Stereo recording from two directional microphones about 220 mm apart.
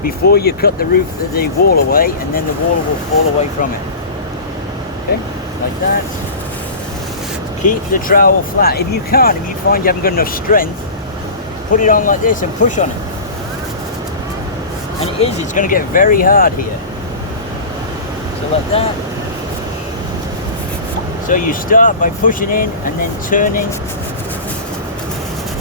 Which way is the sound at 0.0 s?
45° left (ahead or behind).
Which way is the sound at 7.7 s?
40° left (ahead or behind).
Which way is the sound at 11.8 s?
40° left (ahead or behind).